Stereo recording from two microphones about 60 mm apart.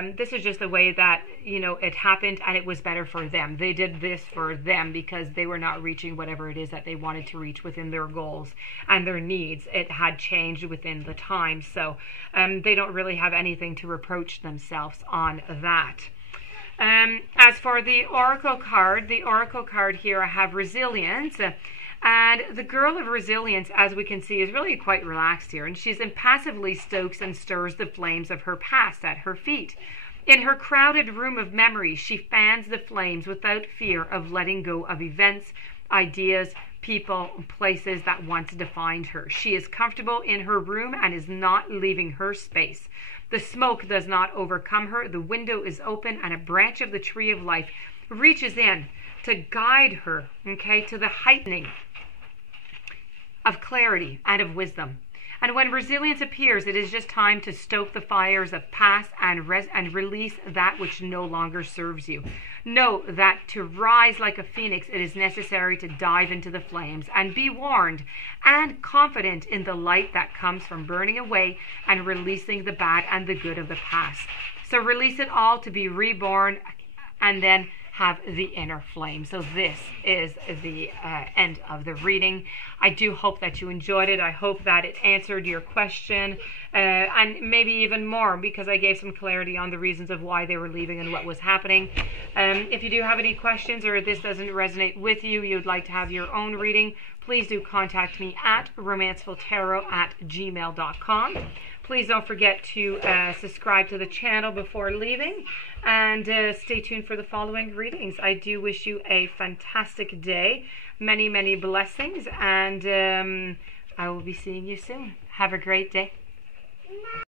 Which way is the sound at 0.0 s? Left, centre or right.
Left.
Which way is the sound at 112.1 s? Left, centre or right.
Left.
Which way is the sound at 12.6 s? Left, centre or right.
Left.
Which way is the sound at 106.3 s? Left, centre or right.
Left.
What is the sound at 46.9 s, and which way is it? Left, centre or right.
A woman's voice, left.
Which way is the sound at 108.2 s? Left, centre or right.
Left.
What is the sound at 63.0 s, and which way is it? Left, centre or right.
A woman's voice, left.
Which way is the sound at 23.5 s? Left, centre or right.
Left.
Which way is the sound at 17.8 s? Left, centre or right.
Left.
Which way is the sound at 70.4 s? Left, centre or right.
Left.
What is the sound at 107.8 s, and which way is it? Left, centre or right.
A woman's voice, left.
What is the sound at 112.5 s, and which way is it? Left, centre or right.
A woman's voice, left.